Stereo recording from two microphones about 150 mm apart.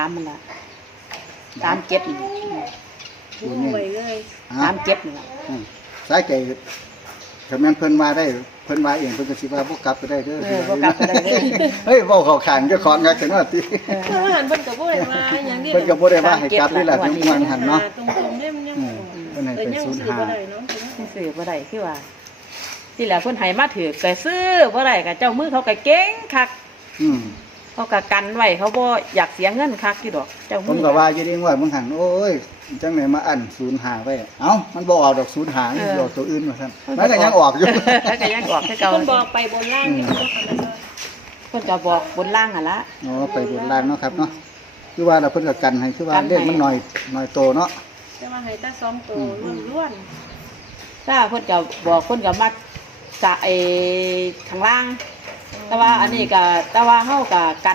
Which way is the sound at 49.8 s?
45° right (ahead or behind).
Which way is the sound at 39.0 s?
45° right (ahead or behind).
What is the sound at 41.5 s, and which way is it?
Speech, 20° right (ahead or behind).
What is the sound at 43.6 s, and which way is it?
A man's voice, 30° left (ahead or behind).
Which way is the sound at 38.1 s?
5° right (ahead or behind).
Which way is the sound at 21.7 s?
15° right (ahead or behind).